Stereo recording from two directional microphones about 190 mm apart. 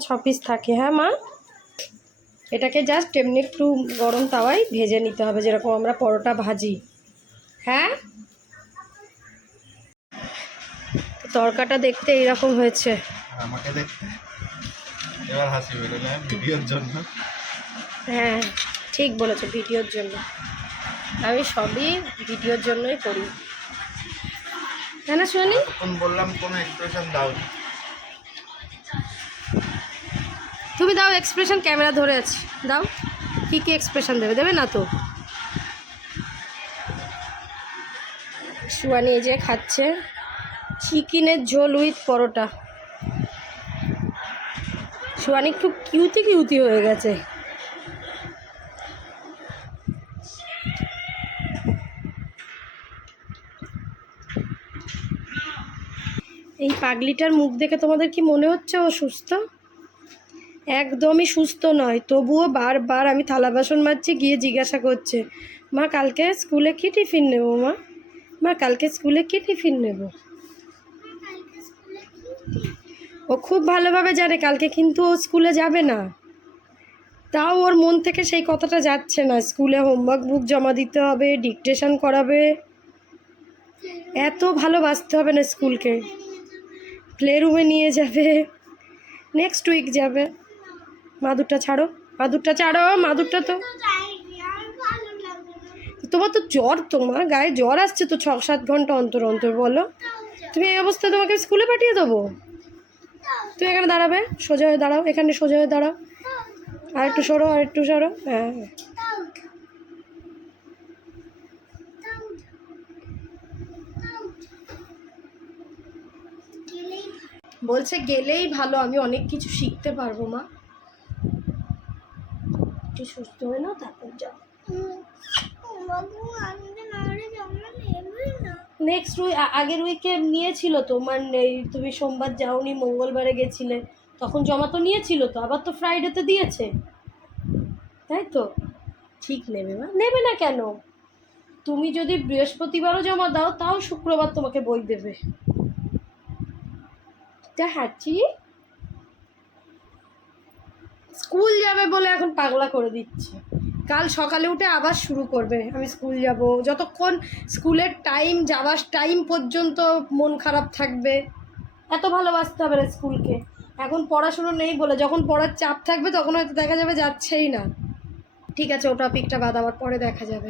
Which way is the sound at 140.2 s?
5° left (ahead or behind).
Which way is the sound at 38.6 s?
15° right (ahead or behind).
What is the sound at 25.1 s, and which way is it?
A woman's voice, 15° right (ahead or behind).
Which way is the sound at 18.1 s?
5° right (ahead or behind).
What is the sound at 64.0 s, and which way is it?
Speech, 10° right (ahead or behind).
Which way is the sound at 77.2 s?
Centre (ahead or behind).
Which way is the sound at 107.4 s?
15° right (ahead or behind).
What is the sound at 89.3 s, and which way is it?
A woman's voice, 10° right (ahead or behind).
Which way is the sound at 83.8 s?
5° right (ahead or behind).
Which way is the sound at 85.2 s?
5° right (ahead or behind).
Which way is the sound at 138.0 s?
10° left (ahead or behind).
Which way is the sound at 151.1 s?
20° left (ahead or behind).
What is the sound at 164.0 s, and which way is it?
A woman's voice, centre (ahead or behind).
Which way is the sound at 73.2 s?
5° right (ahead or behind).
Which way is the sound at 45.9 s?
20° right (ahead or behind).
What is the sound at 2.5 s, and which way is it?
Speech, 10° right (ahead or behind).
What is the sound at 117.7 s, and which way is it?
A woman's voice, 10° left (ahead or behind).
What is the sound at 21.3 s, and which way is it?
A woman's voice, 10° right (ahead or behind).